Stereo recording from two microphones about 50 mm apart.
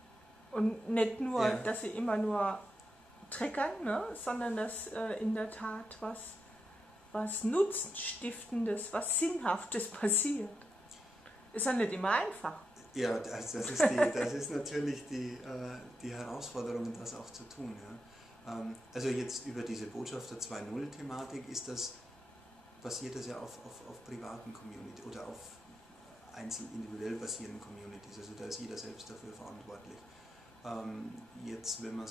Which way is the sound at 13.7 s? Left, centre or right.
Centre.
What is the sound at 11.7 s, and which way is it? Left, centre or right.
Speech, centre.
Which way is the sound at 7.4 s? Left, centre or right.
Left.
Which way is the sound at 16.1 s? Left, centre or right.
Centre.